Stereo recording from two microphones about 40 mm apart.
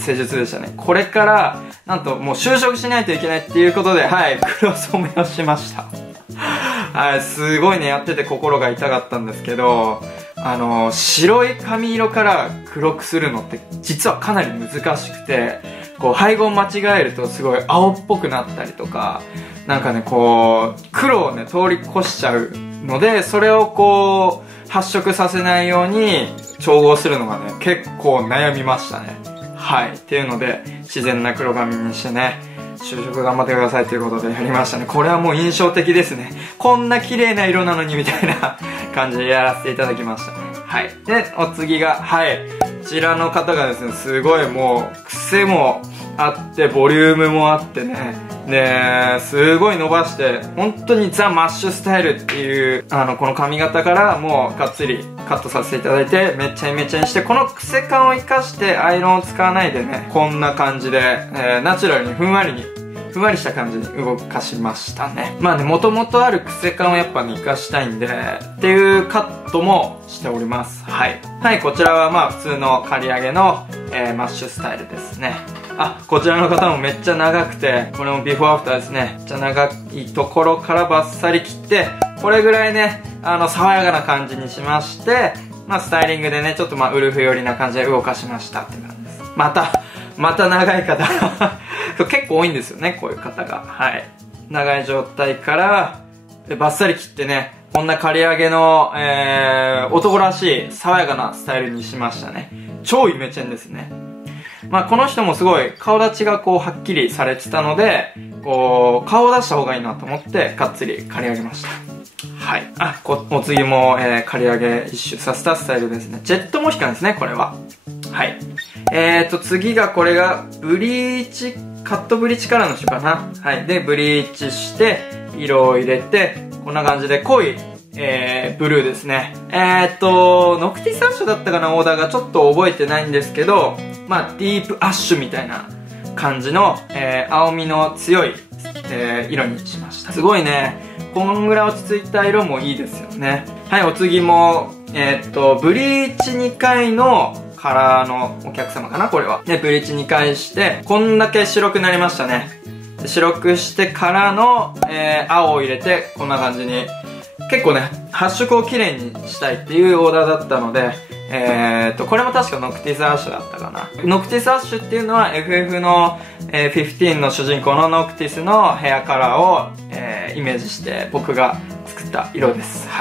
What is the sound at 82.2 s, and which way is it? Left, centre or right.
Speech, centre.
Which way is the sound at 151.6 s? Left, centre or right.
Centre.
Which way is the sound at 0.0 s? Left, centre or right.
Centre.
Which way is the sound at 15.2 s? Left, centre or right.
Centre.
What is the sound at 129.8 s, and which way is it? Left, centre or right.
Speech, centre.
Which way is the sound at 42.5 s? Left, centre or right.
Centre.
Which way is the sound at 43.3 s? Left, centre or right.
Centre.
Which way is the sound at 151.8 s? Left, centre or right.
Centre.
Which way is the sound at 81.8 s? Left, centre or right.
Centre.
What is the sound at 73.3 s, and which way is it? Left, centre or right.
A man's voice, centre.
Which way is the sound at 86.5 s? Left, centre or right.
Centre.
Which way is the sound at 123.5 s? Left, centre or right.
Centre.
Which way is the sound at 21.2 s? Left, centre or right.
Centre.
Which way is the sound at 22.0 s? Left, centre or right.
Centre.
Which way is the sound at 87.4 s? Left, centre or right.
Centre.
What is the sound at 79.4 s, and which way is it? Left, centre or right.
A man's voice, right.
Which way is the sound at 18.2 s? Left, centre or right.
Centre.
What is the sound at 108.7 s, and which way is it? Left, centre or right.
Mantra, centre.